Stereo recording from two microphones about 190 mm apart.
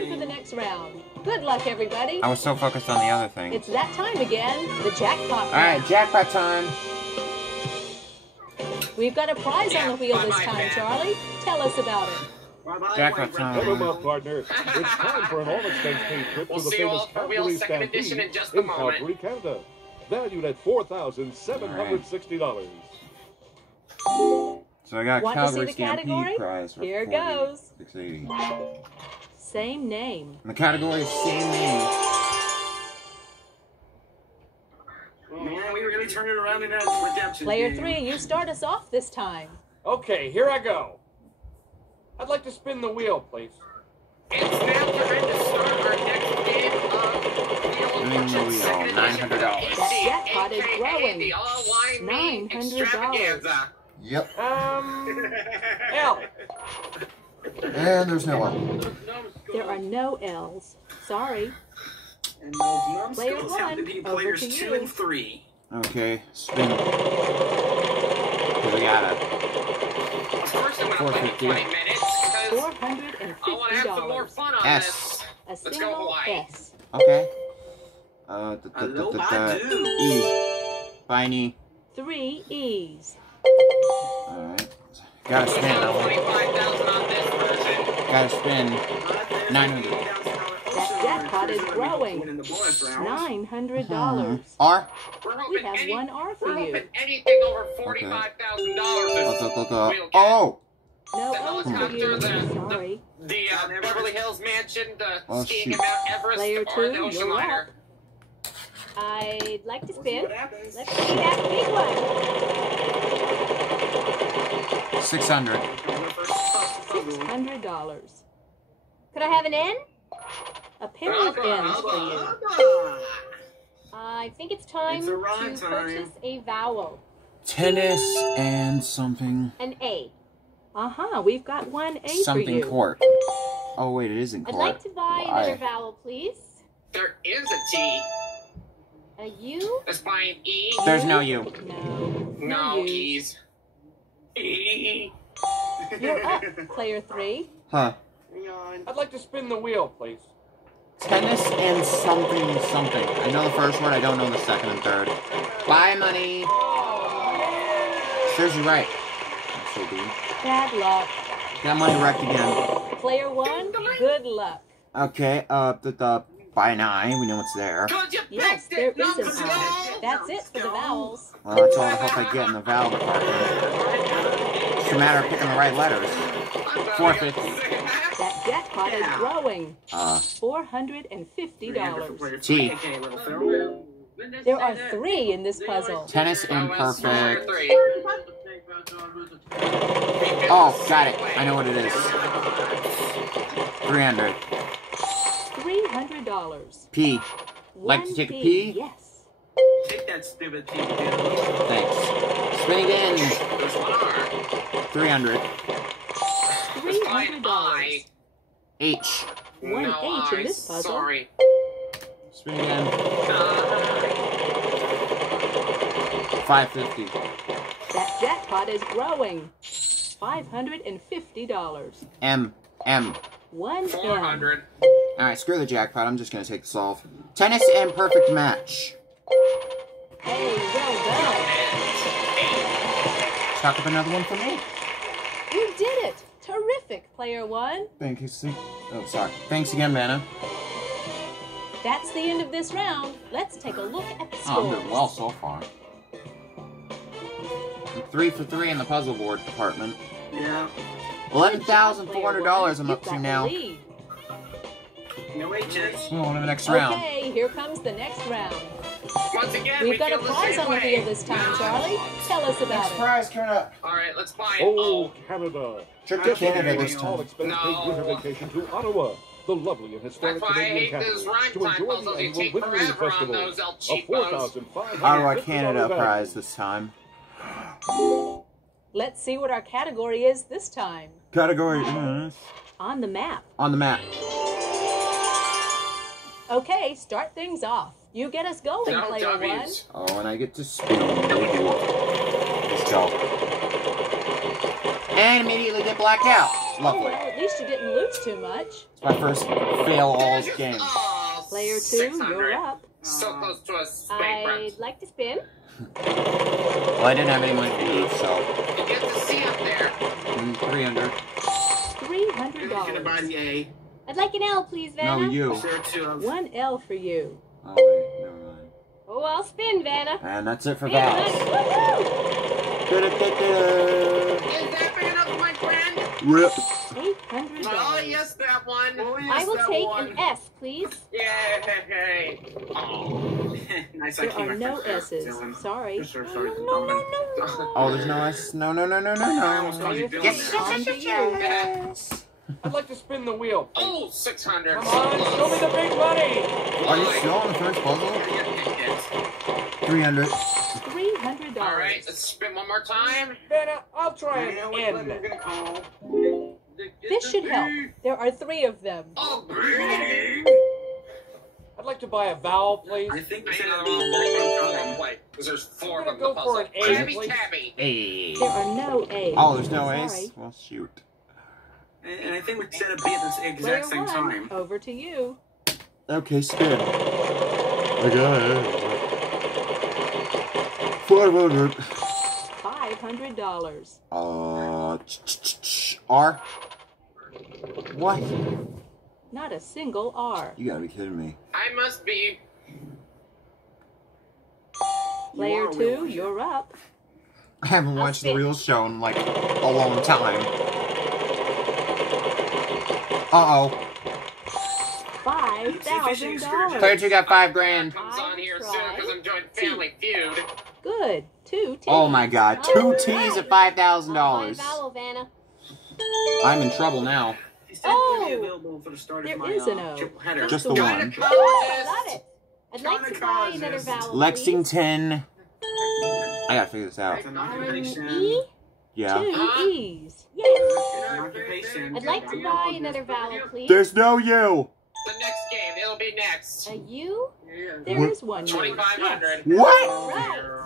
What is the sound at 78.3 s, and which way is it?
Speech, 20° right (ahead or behind).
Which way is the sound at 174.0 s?
Centre (ahead or behind).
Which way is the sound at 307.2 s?
15° right (ahead or behind).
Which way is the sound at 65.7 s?
20° right (ahead or behind).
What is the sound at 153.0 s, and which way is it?
Speech, 30° right (ahead or behind).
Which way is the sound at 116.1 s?
Centre (ahead or behind).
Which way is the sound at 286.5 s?
Centre (ahead or behind).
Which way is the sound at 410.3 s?
Centre (ahead or behind).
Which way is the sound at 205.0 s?
20° right (ahead or behind).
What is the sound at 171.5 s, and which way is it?
Speech, 15° right (ahead or behind).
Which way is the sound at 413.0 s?
20° right (ahead or behind).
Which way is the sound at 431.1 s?
10° right (ahead or behind).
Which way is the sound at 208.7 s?
20° right (ahead or behind).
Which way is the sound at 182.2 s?
20° right (ahead or behind).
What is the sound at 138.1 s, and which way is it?
Music, 15° left (ahead or behind).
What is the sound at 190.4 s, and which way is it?
Speech, 20° right (ahead or behind).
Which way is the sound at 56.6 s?
5° left (ahead or behind).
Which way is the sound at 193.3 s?
35° right (ahead or behind).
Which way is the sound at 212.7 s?
Centre (ahead or behind).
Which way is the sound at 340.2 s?
5° left (ahead or behind).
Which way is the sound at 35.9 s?
10° right (ahead or behind).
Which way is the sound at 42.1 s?
Centre (ahead or behind).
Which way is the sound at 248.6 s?
15° right (ahead or behind).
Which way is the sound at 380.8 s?
Centre (ahead or behind).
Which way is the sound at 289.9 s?
20° right (ahead or behind).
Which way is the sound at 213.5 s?
35° right (ahead or behind).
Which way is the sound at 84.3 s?
20° right (ahead or behind).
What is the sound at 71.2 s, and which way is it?
Speech, 35° right (ahead or behind).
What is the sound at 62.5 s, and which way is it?
Speech, centre (ahead or behind).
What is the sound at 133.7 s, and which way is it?
Mantra, 25° right (ahead or behind).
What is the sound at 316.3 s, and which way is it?
Speech, 5° left (ahead or behind).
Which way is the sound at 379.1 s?
Centre (ahead or behind).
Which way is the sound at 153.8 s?
15° right (ahead or behind).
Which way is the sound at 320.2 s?
15° right (ahead or behind).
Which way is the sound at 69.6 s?
Centre (ahead or behind).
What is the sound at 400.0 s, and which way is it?
Speech, 15° left (ahead or behind).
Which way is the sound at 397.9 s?
15° left (ahead or behind).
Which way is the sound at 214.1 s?
Centre (ahead or behind).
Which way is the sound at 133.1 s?
Centre (ahead or behind).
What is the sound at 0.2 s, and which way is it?
Music, centre (ahead or behind).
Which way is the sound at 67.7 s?
Centre (ahead or behind).